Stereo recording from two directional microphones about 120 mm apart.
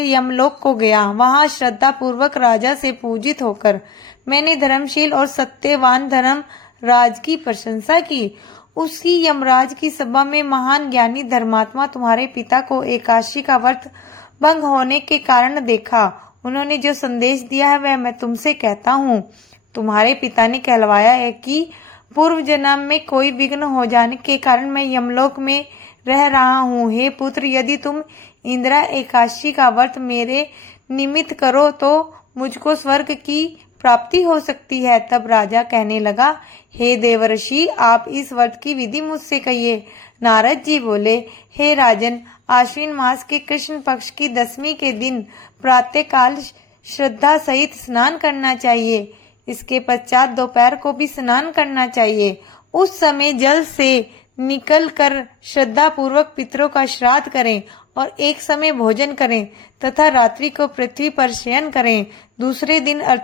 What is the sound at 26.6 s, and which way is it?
Speech, 10° left (ahead or behind).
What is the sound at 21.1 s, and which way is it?
Speech, 25° left (ahead or behind).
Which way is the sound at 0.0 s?
35° left (ahead or behind).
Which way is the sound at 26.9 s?
25° left (ahead or behind).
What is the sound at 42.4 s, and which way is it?
A woman's voice, 25° left (ahead or behind).